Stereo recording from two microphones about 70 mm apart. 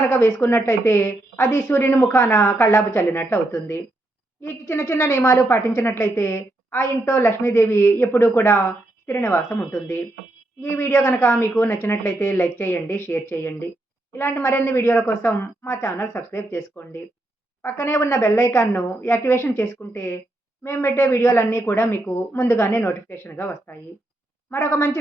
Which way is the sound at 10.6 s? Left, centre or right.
Left.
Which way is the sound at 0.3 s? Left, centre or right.
Left.